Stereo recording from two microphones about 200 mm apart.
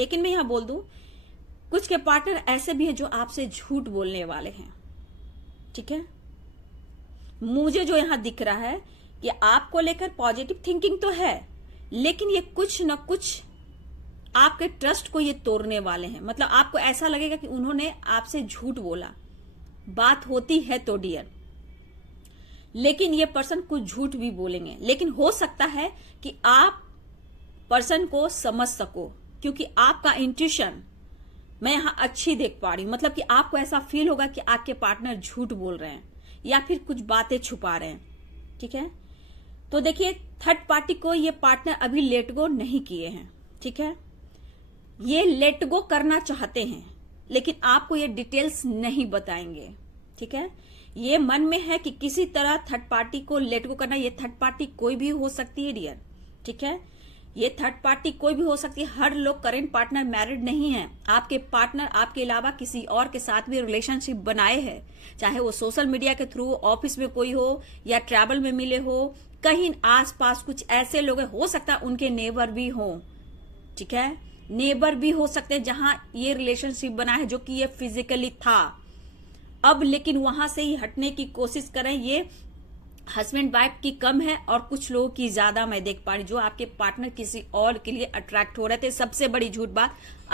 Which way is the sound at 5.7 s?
30° right (ahead or behind).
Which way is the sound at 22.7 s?
30° right (ahead or behind).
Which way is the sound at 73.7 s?
35° right (ahead or behind).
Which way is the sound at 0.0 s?
30° right (ahead or behind).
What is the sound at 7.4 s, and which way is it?
Speech, 35° right (ahead or behind).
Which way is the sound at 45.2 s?
35° right (ahead or behind).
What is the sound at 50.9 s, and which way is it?
A woman's voice, 30° right (ahead or behind).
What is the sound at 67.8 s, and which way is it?
A woman's voice, 40° right (ahead or behind).